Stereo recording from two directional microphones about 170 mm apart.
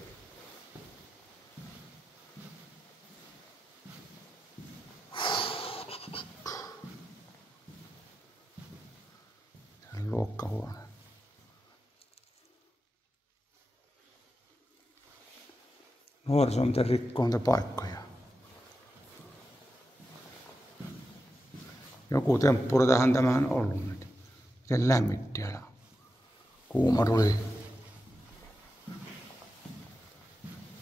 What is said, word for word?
Luokkahuone. Nuoriso on rikkoo niitä paikkoja. Joku temppuritahan tämä on ollut nyt. Miten lämmitti ja kuuma tuli.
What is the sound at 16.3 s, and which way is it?
A man's voice, 40° left (ahead or behind).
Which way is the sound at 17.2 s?
20° left (ahead or behind).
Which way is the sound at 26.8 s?
20° left (ahead or behind).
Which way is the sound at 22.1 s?
20° left (ahead or behind).